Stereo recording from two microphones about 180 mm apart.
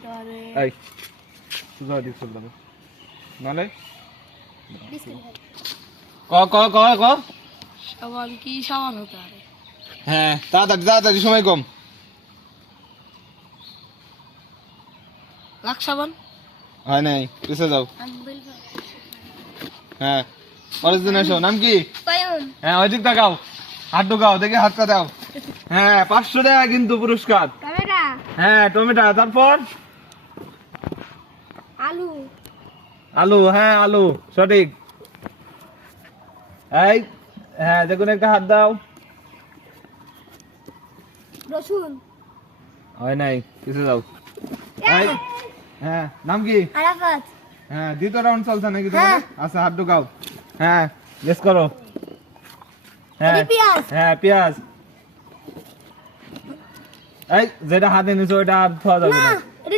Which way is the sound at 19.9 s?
40° right (ahead or behind).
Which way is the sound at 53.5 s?
35° right (ahead or behind).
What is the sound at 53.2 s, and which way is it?
Speech, 60° right (ahead or behind).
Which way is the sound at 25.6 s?
35° right (ahead or behind).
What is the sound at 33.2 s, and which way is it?
A man's voice, 75° right (ahead or behind).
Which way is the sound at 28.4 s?
50° right (ahead or behind).